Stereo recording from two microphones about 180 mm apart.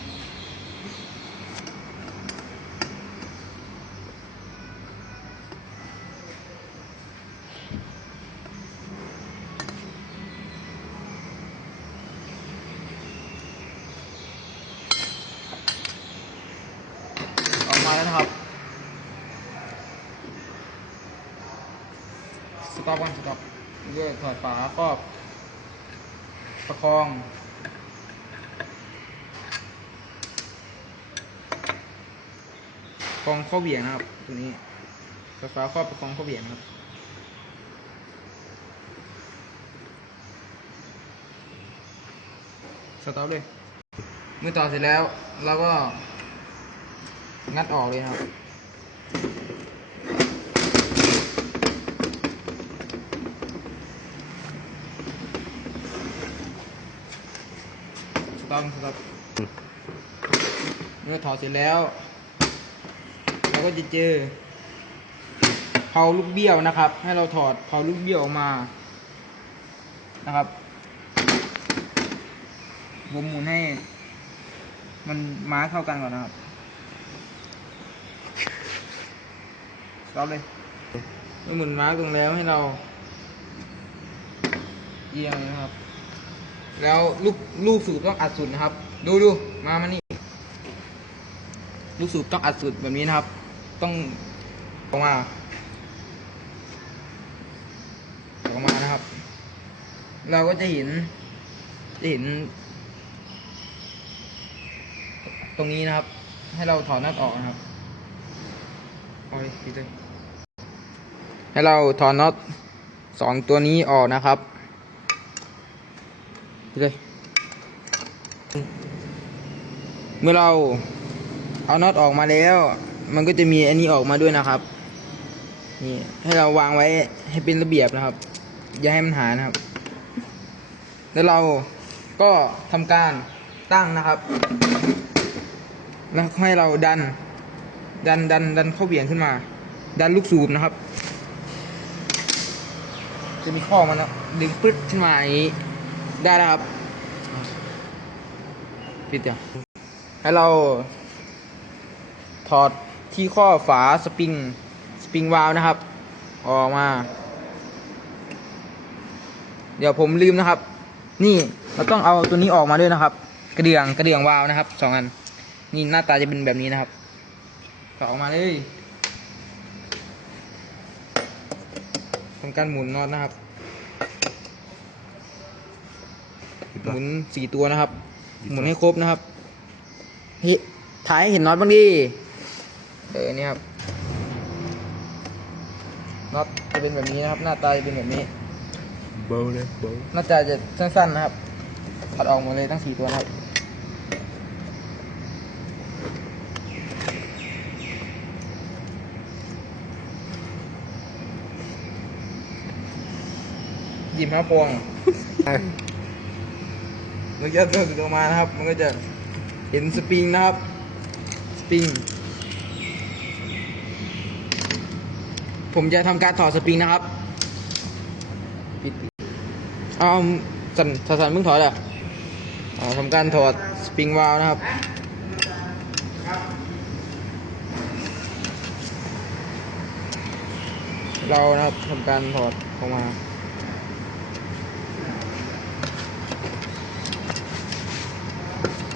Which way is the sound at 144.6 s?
45° right (ahead or behind).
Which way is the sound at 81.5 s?
30° right (ahead or behind).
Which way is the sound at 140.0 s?
50° right (ahead or behind).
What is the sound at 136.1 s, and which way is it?
A man's voice, 45° right (ahead or behind).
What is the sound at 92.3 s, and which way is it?
A man's voice, 40° right (ahead or behind).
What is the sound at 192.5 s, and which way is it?
Speech, 25° right (ahead or behind).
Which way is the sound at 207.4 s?
45° right (ahead or behind).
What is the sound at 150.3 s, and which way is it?
Speech, 20° right (ahead or behind).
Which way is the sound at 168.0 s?
75° right (ahead or behind).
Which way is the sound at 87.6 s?
60° right (ahead or behind).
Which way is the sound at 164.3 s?
55° right (ahead or behind).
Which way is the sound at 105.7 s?
55° right (ahead or behind).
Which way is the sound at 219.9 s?
35° right (ahead or behind).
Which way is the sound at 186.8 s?
25° right (ahead or behind).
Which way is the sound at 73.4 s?
15° right (ahead or behind).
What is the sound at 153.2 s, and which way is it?
Speech, 20° right (ahead or behind).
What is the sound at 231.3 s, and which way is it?
A man's voice, 45° right (ahead or behind).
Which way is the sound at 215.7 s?
55° right (ahead or behind).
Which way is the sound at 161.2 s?
15° left (ahead or behind).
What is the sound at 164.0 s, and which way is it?
Speech, 40° right (ahead or behind).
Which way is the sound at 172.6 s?
50° right (ahead or behind).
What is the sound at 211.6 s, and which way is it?
Speech, 30° right (ahead or behind).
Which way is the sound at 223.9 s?
50° right (ahead or behind).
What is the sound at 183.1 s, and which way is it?
Speech, centre (ahead or behind).